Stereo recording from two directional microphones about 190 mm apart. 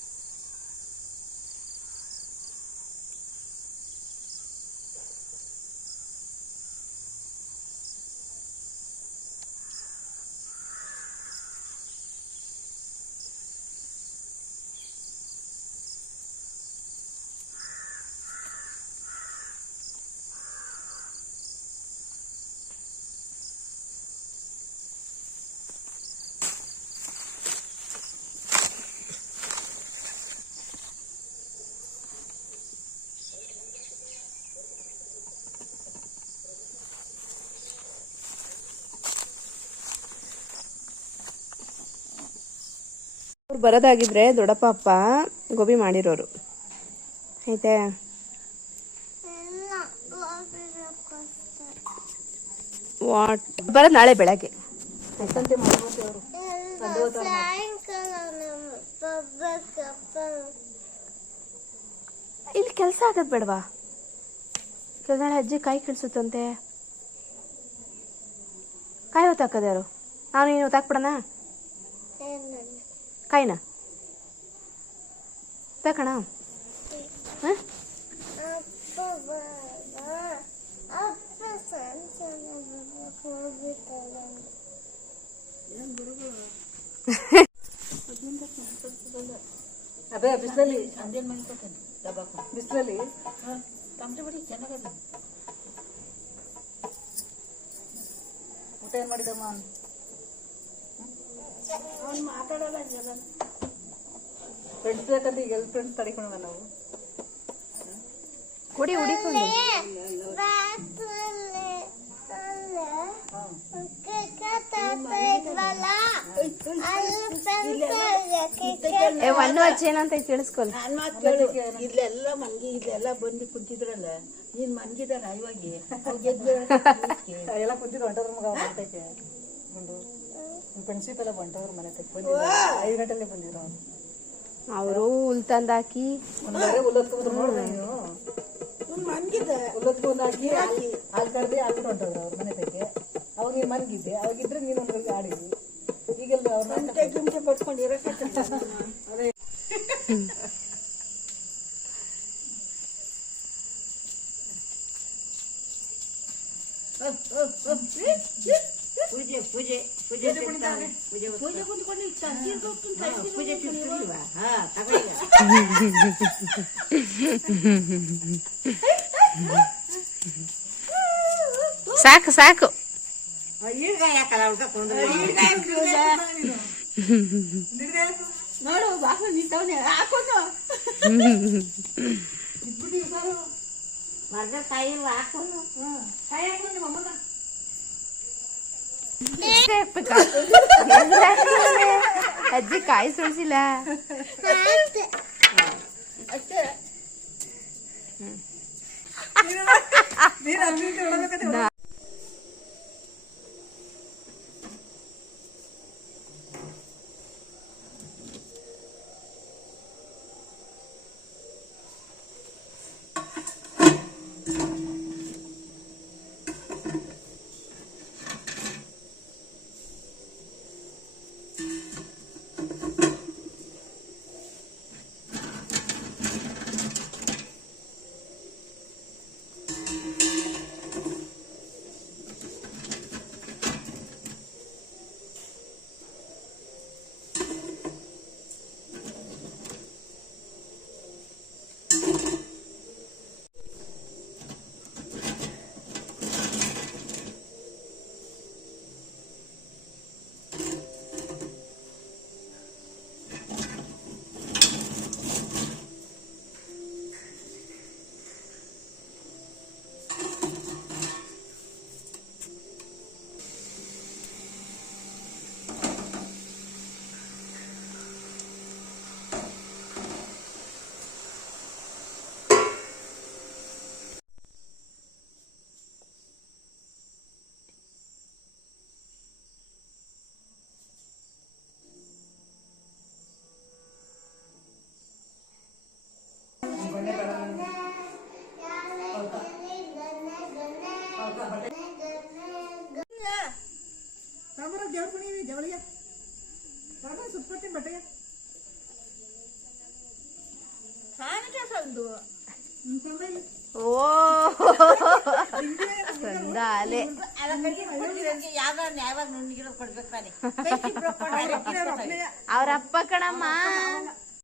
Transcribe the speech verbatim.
ಅವ್ರು ಬರೋದಾಗಿದ್ರೆ ದೊಡ್ಡಪ್ಪ ಅಪ್ಪ ಗೋಬಿ ಮಾಡಿರೋರು ಆಯ್ತಾ. ವಾಟ್ ಬರೋದು ನಾಳೆ ಬೆಳಗ್ಗೆ ಇಲ್ಲಿ ಕೆಲಸ ಆಗದ್ ಬೇಡವಾ? ನಾಳೆ ಅಜ್ಜಿ ಕಾಯಿ ಕಿಳ್ಸುತ್ತಂತೆ. ಕಾಯಿ ಹೊತ್ತಾಕದ ಯಾರು? ನಾನು ನೀನು ಹೊತ್ತಾಕ್ಬಿಡೋಣ ಕಾಯಿನ ತಕಣ. ಅದೇ ಬಿಸಿಲಲ್ಲಿ ಅಂದೇನ್ ಮಾಡ್ಕೊತಾನೆ ದಬಾಕು ಬಿಸಿಲಲ್ಲಿ ಟಮಟೆ ಬಡಿ ಚೆನ್ನಾಗದ. ಊಟ ಏನ್ ಮಾಡಿದಮ್ಮ? ಅವ್ನು ಮಾತಾಡಲ್ಲ ಜನ ಫ್ರೆಂಡ್ಸ್ ಬೇಕಂತ ಈಗ ಎಲ್ಲಿ ಫ್ರೆಂಡ್ಸ್ ತಡಿಕೊಂಡ್ವ ನಾವು ಕೊಡಿ ಹುಡಿಕೊಂಡು ಒಂದು ಹಚ್ಚೇನಂತ ಕೇಳಿಸ್ಕೊಲ್. ಇಲ್ಲೆಲ್ಲ ಮಂಗಿ ಇದೆಲ್ಲ ಬಂದು ಕುಂತಿದ್ರಲ್ಲ, ನೀನ್ ಮಂಗಿದಾರ ಇವಾಗಿ ಎಲ್ಲ ಕುಂತಿದ್ರು ಹೊಂಟೋದ್ರ ಮಗ ಹೊಂಟಕ್ಕೆ ಒಂದು ಫ್ರೆಂಡ್ಶಿಪ್ ಎಲ್ಲ ಹೊಂಟೋದ್ರ ಮನೆ ತಕ್ಕ ಬಂದಿದ್ರು. ಐದು ಗಂಟೆಲ್ಲೇ ಬಂದಿದ್ರು ಅವರು. ಹುಲ್ ತಂದಾಕಿ ಹುಲ್ಲತ್ಕೊಂಡ್ರು ನೋಡ್ದೆ ನೀವು ಹುಲ್ಲತ್ಕೊಂಡ್ ಹಾಕಿ ಹಾಲು ಕರ್ದಿ ಹಾಕ್ಬಿಟ್ಟು ಹೊಂಟೋದ್ರು ಅವ್ರ ಮನೆ ತಕ್ಕೆ. ಅವಾಗ ನೀನ್ ಮನ್ಗಿದ್ದೆ, ಅವಾಗಿದ್ರೆ ನೀನೊಂದು ಆಡಿದ್ವಿ. ಈಗೆಲ್ಲ ಅವ್ರ ಗಿಂಟೆ ಪಡ್ಕೊಂಡು ಇರಕ್ಕೆ ಅದೇ ಪೂಜೆ ಪೂಜೆ ಪೂಜೆ ಪೂಜೆ ಪೂಜೆ ಕುಂತ್ಕೊಂಡು ಪೂಜೆ ತಿಳ್ಕೊಂಡಿಲ್ವಾ? ಹಾ ತಗೊಳ್ಳಿ. ಸಾಕು ಸಾಕು ನೋಡು ಬಾಸ ನಿಂತವನೆ ಹಾಕೋನು ಮರದ ಕಾಯಿ ಹಾಕೋನು ಕಾಯಿ ಹಾಕೊಂಡು ಮಮ್ಮನ ಅಜ್ಜಿ ಕಾಯಿ ಸುಳಿಸಿಲ್ಲ ಸುಪ್ಪತ್ತಿ ಬಟ್ಟೆಗೆ ಓ ಸಂದಾಲೆ ಅವ್ರಪ್ಪ ಕಣಮ್ಮ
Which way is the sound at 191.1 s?
5° left (ahead or behind).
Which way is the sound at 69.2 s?
5° right (ahead or behind).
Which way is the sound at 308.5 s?
Centre (ahead or behind).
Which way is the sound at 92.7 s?
5° left (ahead or behind).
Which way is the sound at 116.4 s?
10° left (ahead or behind).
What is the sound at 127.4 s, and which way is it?
A child's voice, 10° left (ahead or behind).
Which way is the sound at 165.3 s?
75° right (ahead or behind).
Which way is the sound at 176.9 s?
Centre (ahead or behind).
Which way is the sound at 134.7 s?
Centre (ahead or behind).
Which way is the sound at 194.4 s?
50° right (ahead or behind).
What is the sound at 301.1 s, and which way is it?
Cricket, 10° left (ahead or behind).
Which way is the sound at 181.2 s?
5° right (ahead or behind).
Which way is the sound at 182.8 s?
30° right (ahead or behind).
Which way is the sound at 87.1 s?
10° left (ahead or behind).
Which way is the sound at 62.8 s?
10° right (ahead or behind).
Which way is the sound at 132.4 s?
Centre (ahead or behind).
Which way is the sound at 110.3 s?
10° left (ahead or behind).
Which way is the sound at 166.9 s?
5° right (ahead or behind).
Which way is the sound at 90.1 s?
5° left (ahead or behind).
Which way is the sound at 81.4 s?
35° left (ahead or behind).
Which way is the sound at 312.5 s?
5° left (ahead or behind).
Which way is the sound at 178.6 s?
65° right (ahead or behind).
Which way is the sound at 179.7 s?
65° right (ahead or behind).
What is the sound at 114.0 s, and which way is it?
Child singing, 10° left (ahead or behind).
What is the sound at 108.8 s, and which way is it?
A child's voice, 5° left (ahead or behind).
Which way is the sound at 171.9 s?
5° right (ahead or behind).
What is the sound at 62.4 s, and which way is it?
Speech, centre (ahead or behind).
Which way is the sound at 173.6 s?
75° right (ahead or behind).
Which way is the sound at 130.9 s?
15° left (ahead or behind).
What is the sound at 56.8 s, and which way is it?
A child's voice, centre (ahead or behind).